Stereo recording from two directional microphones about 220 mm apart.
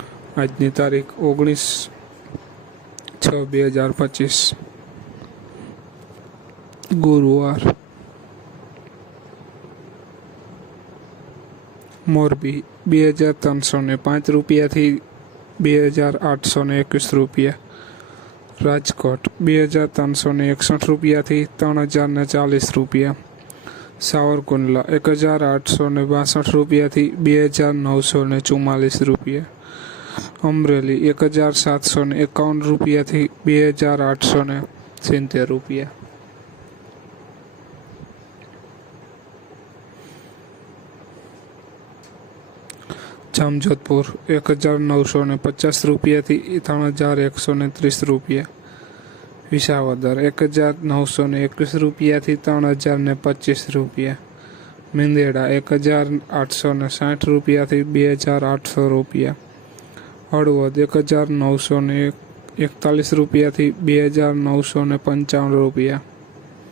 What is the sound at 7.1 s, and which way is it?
Speech, 50° right (ahead or behind).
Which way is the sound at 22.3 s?
50° right (ahead or behind).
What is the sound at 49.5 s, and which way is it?
Speech, 50° right (ahead or behind).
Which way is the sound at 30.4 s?
50° right (ahead or behind).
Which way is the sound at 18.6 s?
50° right (ahead or behind).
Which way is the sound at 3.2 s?
50° right (ahead or behind).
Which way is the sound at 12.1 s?
50° right (ahead or behind).